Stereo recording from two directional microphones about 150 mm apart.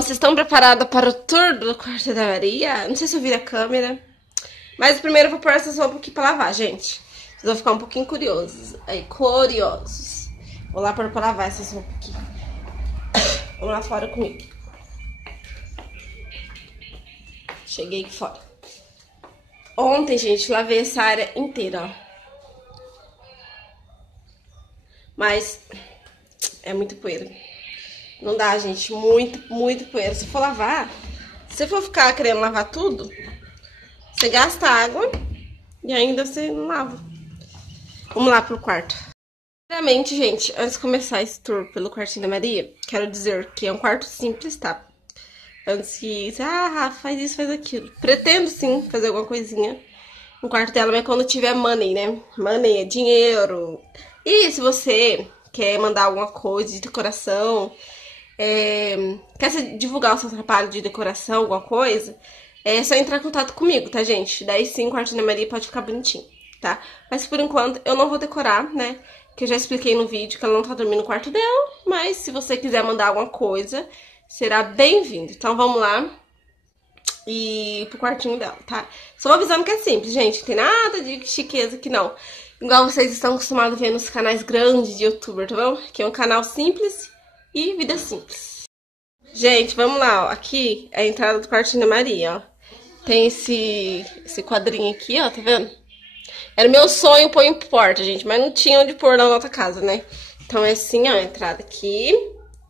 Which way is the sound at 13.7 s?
5° left (ahead or behind).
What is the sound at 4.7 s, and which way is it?
A woman's voice, centre (ahead or behind).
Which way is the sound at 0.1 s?
5° left (ahead or behind).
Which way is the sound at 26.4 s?
5° left (ahead or behind).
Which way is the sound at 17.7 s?
5° left (ahead or behind).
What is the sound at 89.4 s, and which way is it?
A woman's voice, 10° left (ahead or behind).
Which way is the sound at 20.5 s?
5° left (ahead or behind).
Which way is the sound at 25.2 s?
5° left (ahead or behind).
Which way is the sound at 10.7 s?
Centre (ahead or behind).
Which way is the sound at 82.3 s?
10° left (ahead or behind).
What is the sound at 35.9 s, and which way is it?
A woman's voice, 5° left (ahead or behind).